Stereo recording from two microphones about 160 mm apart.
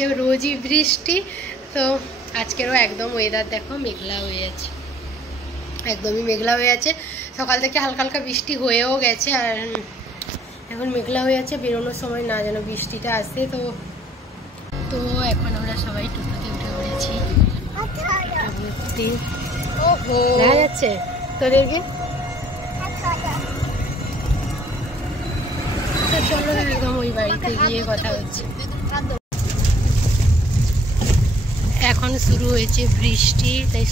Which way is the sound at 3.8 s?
35° left (ahead or behind).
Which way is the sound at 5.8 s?
15° left (ahead or behind).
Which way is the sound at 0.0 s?
5° left (ahead or behind).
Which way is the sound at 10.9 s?
5° left (ahead or behind).